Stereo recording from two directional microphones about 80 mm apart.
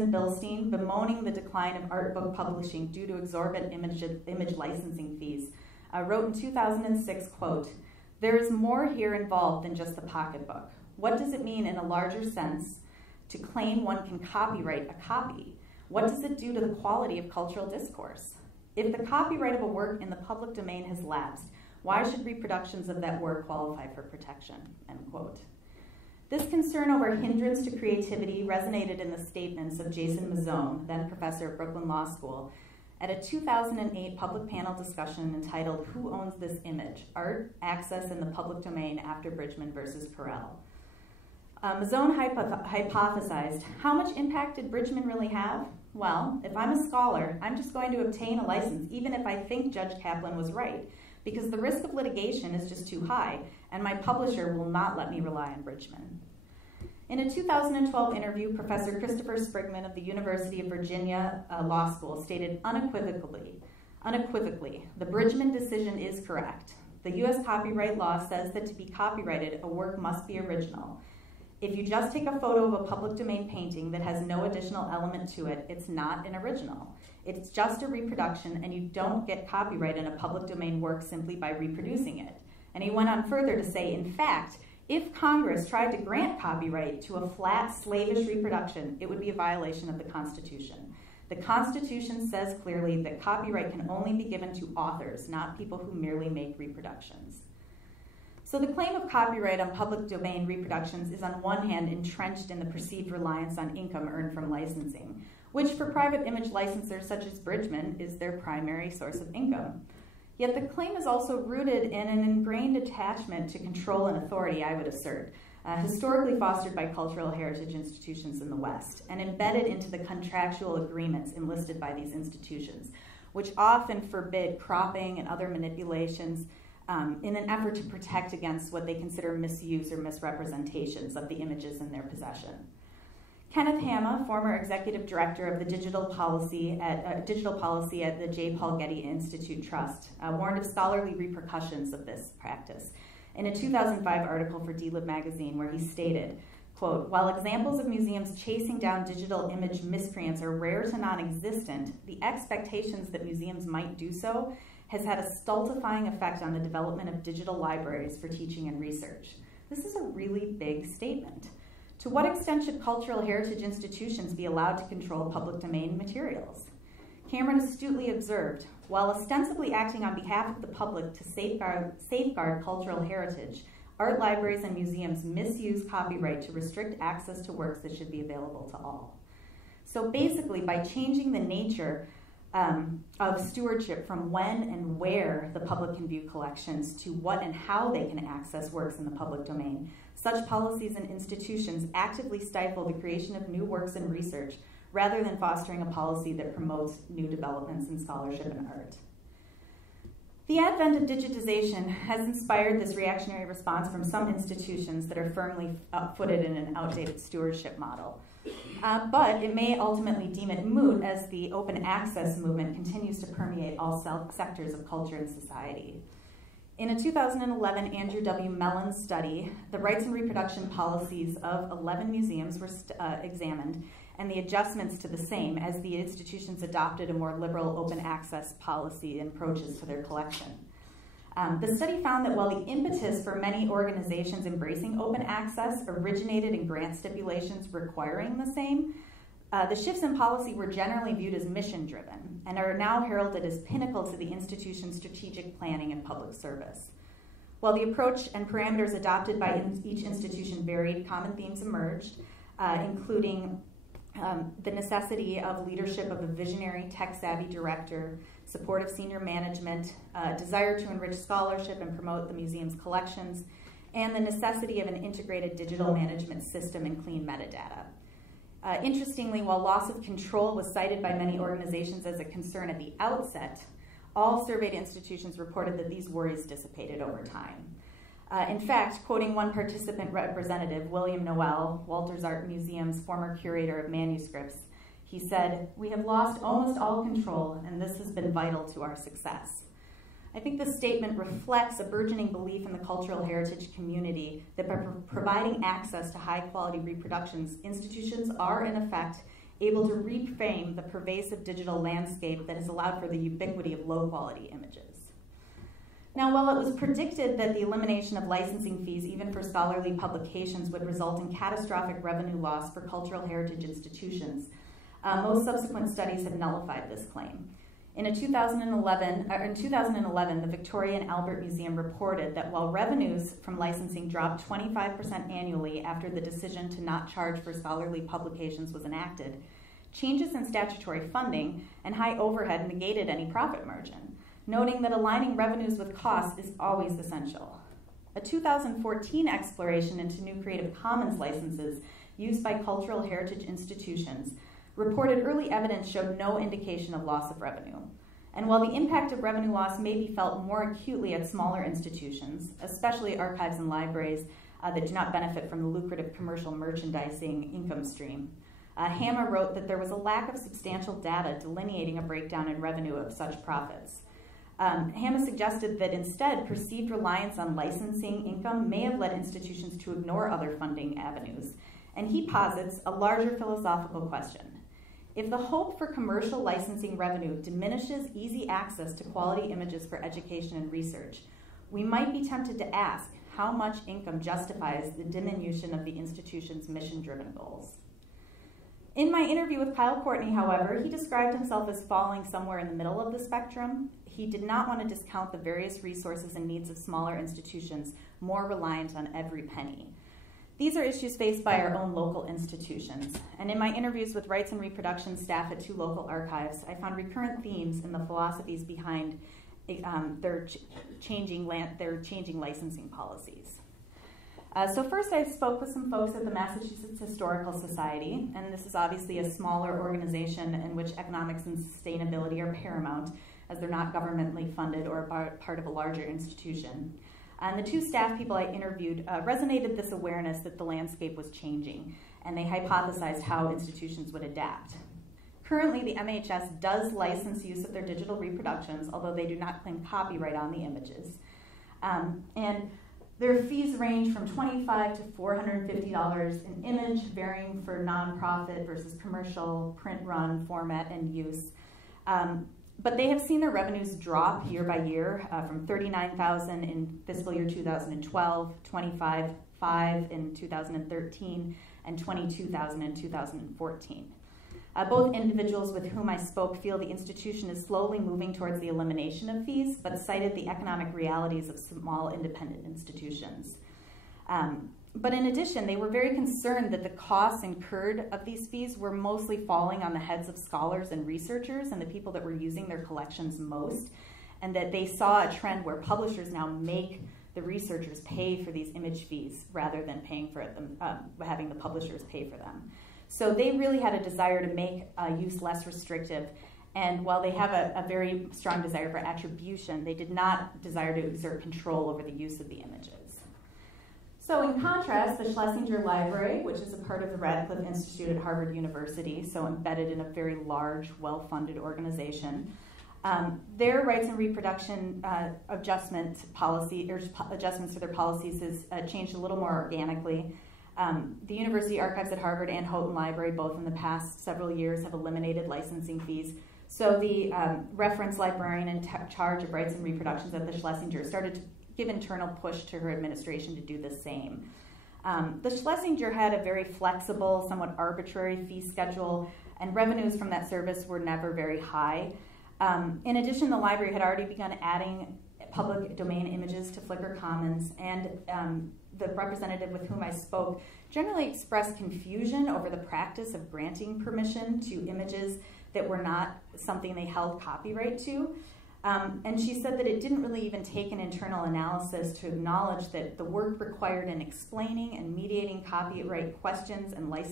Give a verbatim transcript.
Bilstein, bemoaning the decline of art book publishing due to exorbitant image, image licensing fees, uh, wrote in two thousand six, quote, "There is more here involved than just the pocketbook. What does it mean in a larger sense to claim one can copyright a copy? What does it do to the quality of cultural discourse? If the copyright of a work in the public domain has lapsed, why should reproductions of that work qualify for protection?" End quote. This concern over hindrance to creativity resonated in the statements of Jason Mazzone, then professor at Brooklyn Law School, at a two thousand eight public panel discussion entitled "Who Owns This Image? Art, Access, and the Public Domain After Bridgman versus Perel." Uh, Mazzone hypo hypothesized, how much impact did Bridgman really have? Well, if I'm a scholar, I'm just going to obtain a license, even if I think Judge Kaplan was right, because the risk of litigation is just too high, and my publisher will not let me rely on Bridgman. In a two thousand twelve interview, Professor Christopher Sprigman of the University of Virginia uh, Law School stated unequivocally, unequivocally, the Bridgman decision is correct. The U S copyright law says that to be copyrighted, a work must be original. If you just take a photo of a public domain painting that has no additional element to it, it's not an original. It's just a reproduction, and you don't get copyright in a public domain work simply by reproducing it. And he went on further to say, in fact, if Congress tried to grant copyright to a flat, slavish reproduction, it would be a violation of the Constitution. The Constitution says clearly that copyright can only be given to authors, not people who merely make reproductions. So the claim of copyright on public domain reproductions is on one hand entrenched in the perceived reliance on income earned from licensing, which for private image licensors such as Bridgman is their primary source of income. Yet the claim is also rooted in an ingrained attachment to control and authority, I would assert, uh, historically fostered by cultural heritage institutions in the West, and embedded into the contractual agreements enlisted by these institutions, which often forbid cropping and other manipulations um, in an effort to protect against what they consider misuse or misrepresentations of the images in their possession. Kenneth Hama, former executive director of the digital policy at, uh, digital policy at the J. Paul Getty Institute Trust, uh, warned of scholarly repercussions of this practice in a two thousand five article for D Lib magazine, where he stated, quote, "While examples of museums chasing down digital image miscreants are rare to non-existent, the expectations that museums might do so has had a stultifying effect on the development of digital libraries for teaching and research." This is a really big statement. To what extent should cultural heritage institutions be allowed to control public domain materials? Cameron astutely observed, while ostensibly acting on behalf of the public to safeguard, safeguard cultural heritage, art libraries and museums misuse copyright to restrict access to works that should be available to all. So basically, by changing the nature um, of stewardship from when and where the public can view collections to what and how they can access works in the public domain, such policies and institutions actively stifle the creation of new works and research rather than fostering a policy that promotes new developments in scholarship and art. The advent of digitization has inspired this reactionary response from some institutions that are firmly footed in an outdated stewardship model. Uh, but it may ultimately deem it moot as the open access movement continues to permeate all sectors of culture and society. In a two thousand eleven Andrew W. Mellon study, the rights and reproduction policies of eleven museums were uh, examined, and the adjustments to the same as the institutions adopted a more liberal open access policy and approaches to their collection. Um, the study found that while the impetus for many organizations embracing open access originated in grant stipulations requiring the same, uh, the shifts in policy were generally viewed as mission-driven and are now heralded as pinnacle to the institution's strategic planning and public service. While the approach and parameters adopted by in each institution varied, common themes emerged, uh, including Um, the necessity of leadership of a visionary, tech-savvy director, support of senior management, uh, desire to enrich scholarship and promote the museum's collections, and the necessity of an integrated digital management system and clean metadata. Uh, interestingly, while loss of control was cited by many organizations as a concern at the outset, all surveyed institutions reported that these worries dissipated over time. Uh, in fact, quoting one participant representative, William Noel, Walters Art Museum's former curator of manuscripts, he said, "We have lost almost all control, and this has been vital to our success." I think this statement reflects a burgeoning belief in the cultural heritage community that by providing access to high-quality reproductions, institutions are, in effect, able to reframe the pervasive digital landscape that has allowed for the ubiquity of low-quality images. Now, while it was predicted that the elimination of licensing fees, even for scholarly publications, would result in catastrophic revenue loss for cultural heritage institutions, uh, most subsequent studies have nullified this claim. In, a two thousand eleven, or in two thousand eleven, the Victoria and Albert Museum reported that while revenues from licensing dropped twenty-five percent annually after the decision to not charge for scholarly publications was enacted, changes in statutory funding and high overhead negated any profit margin, noting that aligning revenues with costs is always essential. A two thousand fourteen exploration into new Creative Commons licenses used by cultural heritage institutions reported early evidence showed no indication of loss of revenue. And while the impact of revenue loss may be felt more acutely at smaller institutions, especially archives and libraries uh, that do not benefit from the lucrative commercial merchandising income stream, uh, Hammer wrote that there was a lack of substantial data delineating a breakdown in revenue of such profits. Um, Hammer suggested that instead, perceived reliance on licensing income may have led institutions to ignore other funding avenues, and he posits a larger philosophical question. If the hope for commercial licensing revenue diminishes easy access to quality images for education and research, we might be tempted to ask how much income justifies the diminution of the institution's mission-driven goals. In my interview with Kyle Courtney, however, he described himself as falling somewhere in the middle of the spectrum. He did not want to discount the various resources and needs of smaller institutions more reliant on every penny. These are issues faced by our own local institutions, and in my interviews with rights and reproduction staff at two local archives, I found recurrent themes in the philosophies behind um, their, ch changing land their changing licensing policies. Uh, so first I spoke with some folks at the Massachusetts Historical Society, and this is obviously a smaller organization in which economics and sustainability are paramount, as they're not governmentally funded or part of a larger institution. And the two staff people I interviewed uh, resonated this awareness that the landscape was changing, and they hypothesized how institutions would adapt. Currently, the M H S does license use of their digital reproductions, although they do not claim copyright on the images. Um, and their fees range from twenty-five to four hundred fifty dollars an image, varying for nonprofit versus commercial, print run, format, and use. Um, But they have seen their revenues drop year by year uh, from thirty-nine thousand dollars in fiscal year two thousand twelve, twenty-five thousand five hundred dollars in two thousand thirteen, and twenty-two thousand dollars in two thousand fourteen. Uh, both individuals with whom I spoke feel the institution is slowly moving towards the elimination of fees, but cited the economic realities of small independent institutions. Um, But in addition, they were very concerned that the costs incurred of these fees were mostly falling on the heads of scholars and researchers and the people that were using their collections most, and that they saw a trend where publishers now make the researchers pay for these image fees rather than paying for them, uh, having the publishers pay for them. So they really had a desire to make uh, use less restrictive, and while they have a, a very strong desire for attribution, they did not desire to exert control over the use of the images. So in contrast, the Schlesinger Library, which is a part of the Radcliffe Institute at Harvard University, so embedded in a very large, well-funded organization, um, their rights and reproduction uh, adjustment policy, or adjustments to their policies has uh, changed a little more organically. Um, the University Archives at Harvard and Houghton Library, both in the past several years, have eliminated licensing fees. So the um, reference librarian in charge of rights and reproductions at the Schlesinger started to give internal push to her administration to do the same. Um, the Schlesinger had a very flexible, somewhat arbitrary fee schedule, and revenues from that service were never very high. Um, in addition, the library had already begun adding public domain images to Flickr Commons, and um, the representative with whom I spoke generally expressed confusion over the practice of granting permission to images that were not something they held copyright to. Um, and she said that it didn't really even take an internal analysis to acknowledge that the work required in explaining and mediating copyright questions and license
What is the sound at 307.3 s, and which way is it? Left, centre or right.
A woman's voice, right.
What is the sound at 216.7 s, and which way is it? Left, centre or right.
A woman's voice, right.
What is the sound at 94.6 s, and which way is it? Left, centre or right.
Speech, right.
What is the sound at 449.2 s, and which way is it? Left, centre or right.
A woman's voice, right.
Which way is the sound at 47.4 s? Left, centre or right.
Right.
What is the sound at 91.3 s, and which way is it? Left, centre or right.
A woman's voice, right.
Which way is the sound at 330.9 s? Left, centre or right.
Right.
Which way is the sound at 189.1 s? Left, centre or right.
Right.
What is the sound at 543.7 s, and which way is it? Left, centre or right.
A woman's voice, right.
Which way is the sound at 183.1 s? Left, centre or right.
Right.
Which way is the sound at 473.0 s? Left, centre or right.
Right.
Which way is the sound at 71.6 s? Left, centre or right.
Right.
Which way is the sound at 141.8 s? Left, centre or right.
Right.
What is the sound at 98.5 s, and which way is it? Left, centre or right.
Speech, right.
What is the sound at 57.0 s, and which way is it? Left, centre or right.
A woman's voice, right.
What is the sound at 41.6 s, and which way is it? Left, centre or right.
A woman's voice, right.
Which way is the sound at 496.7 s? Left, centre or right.
Right.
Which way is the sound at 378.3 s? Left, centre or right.
Right.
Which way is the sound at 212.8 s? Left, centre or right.
Right.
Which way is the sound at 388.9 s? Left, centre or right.
Right.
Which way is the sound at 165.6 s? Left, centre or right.
Right.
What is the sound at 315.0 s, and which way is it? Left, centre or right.
A woman's voice, right.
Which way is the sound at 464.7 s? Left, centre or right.
Right.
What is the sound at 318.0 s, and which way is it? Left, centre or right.
A woman's voice, right.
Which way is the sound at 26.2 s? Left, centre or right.
Right.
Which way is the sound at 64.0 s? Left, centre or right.
Right.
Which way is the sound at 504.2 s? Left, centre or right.
Right.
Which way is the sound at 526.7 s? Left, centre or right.
Right.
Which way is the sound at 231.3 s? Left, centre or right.
Right.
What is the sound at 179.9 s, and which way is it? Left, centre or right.
A woman's voice, right.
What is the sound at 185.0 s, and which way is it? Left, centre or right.
A woman's voice, right.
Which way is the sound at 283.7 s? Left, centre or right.
Right.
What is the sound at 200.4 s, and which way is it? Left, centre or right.
A woman's voice, right.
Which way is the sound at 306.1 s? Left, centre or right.
Right.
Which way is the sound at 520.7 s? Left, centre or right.
Right.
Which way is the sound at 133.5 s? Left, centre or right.
Right.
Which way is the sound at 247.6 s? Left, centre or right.
Right.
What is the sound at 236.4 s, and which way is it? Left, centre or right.
A woman's voice, right.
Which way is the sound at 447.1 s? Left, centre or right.
Right.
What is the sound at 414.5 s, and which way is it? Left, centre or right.
A woman's voice, right.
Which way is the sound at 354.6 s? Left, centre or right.
Right.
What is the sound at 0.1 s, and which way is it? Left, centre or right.
A woman's voice, right.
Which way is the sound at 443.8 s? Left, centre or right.
Right.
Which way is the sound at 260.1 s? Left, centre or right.
Right.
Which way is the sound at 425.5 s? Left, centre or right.
Right.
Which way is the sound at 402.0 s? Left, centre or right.
Right.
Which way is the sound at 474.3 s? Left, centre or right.
Right.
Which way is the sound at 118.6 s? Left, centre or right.
Right.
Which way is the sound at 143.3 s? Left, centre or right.
Right.